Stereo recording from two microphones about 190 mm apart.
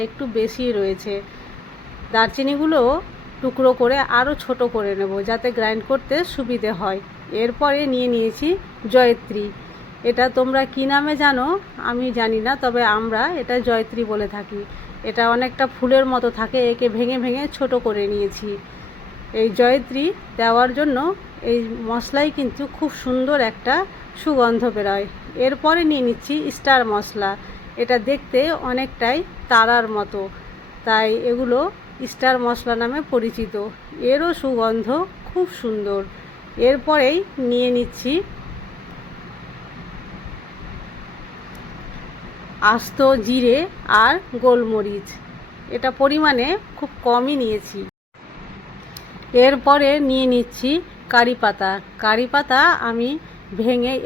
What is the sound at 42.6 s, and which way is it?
Speech, 10° left (ahead or behind).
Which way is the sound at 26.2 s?
10° left (ahead or behind).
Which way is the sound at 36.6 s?
10° left (ahead or behind).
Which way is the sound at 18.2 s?
10° left (ahead or behind).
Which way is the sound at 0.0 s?
5° left (ahead or behind).